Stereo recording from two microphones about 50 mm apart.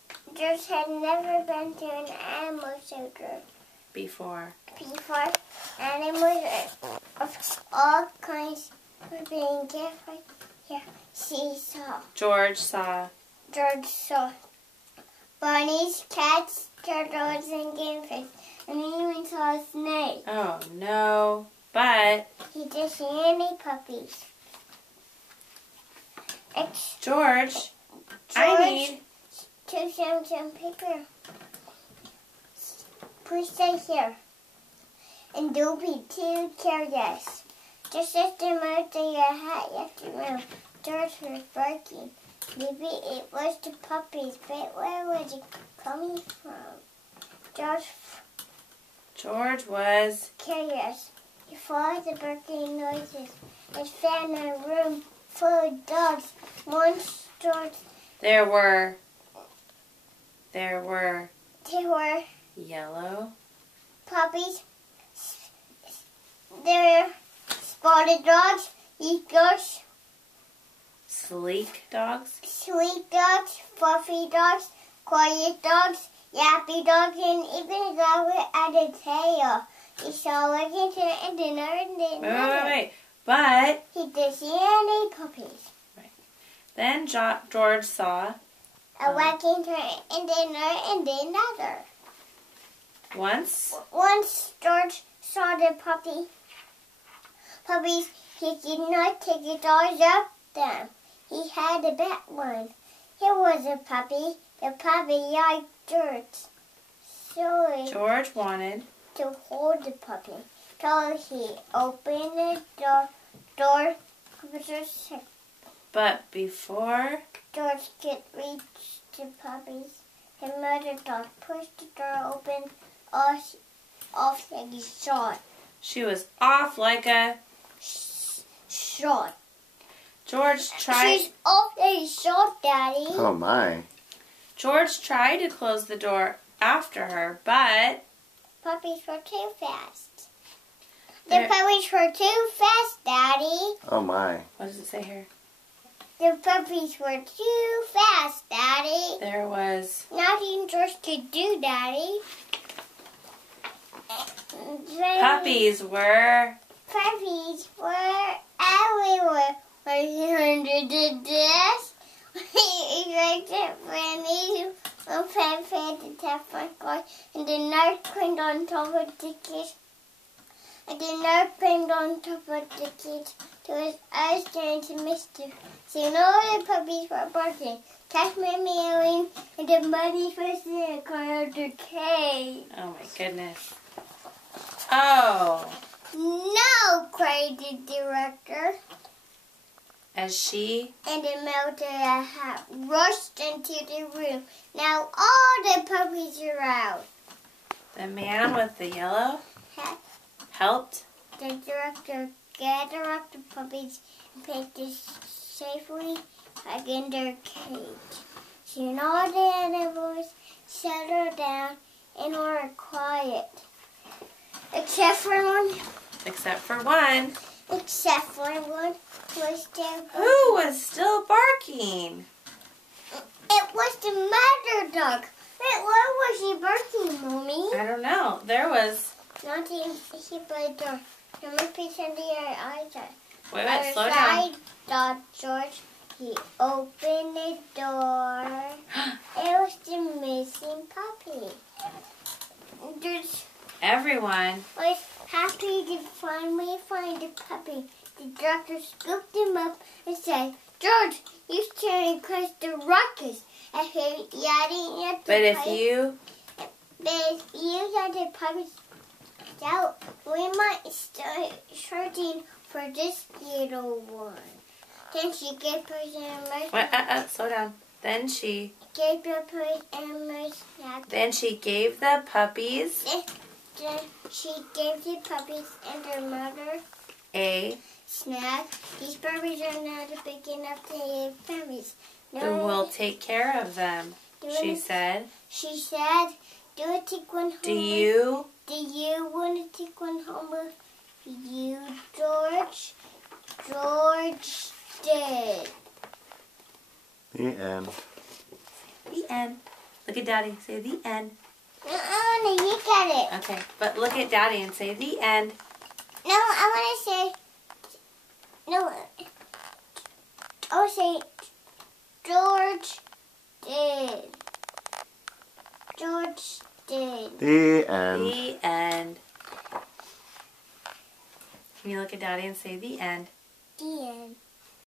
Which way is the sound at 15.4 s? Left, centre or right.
Centre.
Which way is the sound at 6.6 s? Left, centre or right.
Right.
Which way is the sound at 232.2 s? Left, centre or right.
Centre.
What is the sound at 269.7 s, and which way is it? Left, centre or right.
Child singing, centre.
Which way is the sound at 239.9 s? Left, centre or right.
Centre.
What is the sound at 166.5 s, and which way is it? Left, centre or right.
A child's voice, centre.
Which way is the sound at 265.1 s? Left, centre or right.
Centre.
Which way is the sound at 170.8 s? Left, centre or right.
Centre.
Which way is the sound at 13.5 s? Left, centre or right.
Centre.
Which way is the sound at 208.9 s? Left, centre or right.
Centre.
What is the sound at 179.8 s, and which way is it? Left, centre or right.
A child's voice, centre.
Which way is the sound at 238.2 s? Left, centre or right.
Centre.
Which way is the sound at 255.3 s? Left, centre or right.
Centre.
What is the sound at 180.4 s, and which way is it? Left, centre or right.
A child's voice, centre.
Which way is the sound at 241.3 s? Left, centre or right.
Centre.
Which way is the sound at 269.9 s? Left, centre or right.
Centre.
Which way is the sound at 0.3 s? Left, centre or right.
Centre.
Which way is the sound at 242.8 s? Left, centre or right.
Centre.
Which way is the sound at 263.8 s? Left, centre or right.
Centre.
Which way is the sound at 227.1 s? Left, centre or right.
Centre.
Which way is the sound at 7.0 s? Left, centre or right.
Centre.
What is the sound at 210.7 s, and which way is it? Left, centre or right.
A child's voice, centre.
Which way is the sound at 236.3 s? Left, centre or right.
Centre.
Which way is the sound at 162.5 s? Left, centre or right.
Centre.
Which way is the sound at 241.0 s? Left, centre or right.
Centre.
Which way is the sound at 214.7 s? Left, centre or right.
Centre.